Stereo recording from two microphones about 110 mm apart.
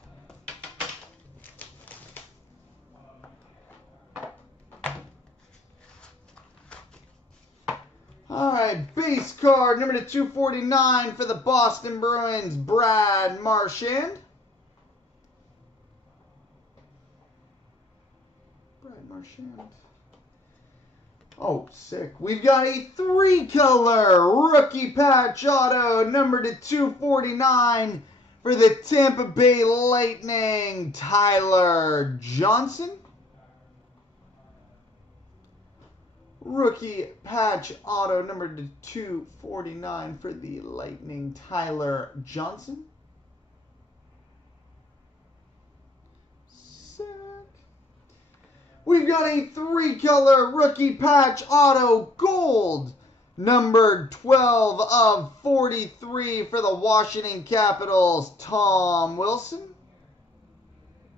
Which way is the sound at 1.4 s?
15° left (ahead or behind).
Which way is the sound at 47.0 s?
30° left (ahead or behind).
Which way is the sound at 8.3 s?
30° left (ahead or behind).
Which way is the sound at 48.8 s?
30° left (ahead or behind).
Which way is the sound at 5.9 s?
10° left (ahead or behind).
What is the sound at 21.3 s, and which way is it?
Speech, 25° left (ahead or behind).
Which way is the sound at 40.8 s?
35° left (ahead or behind).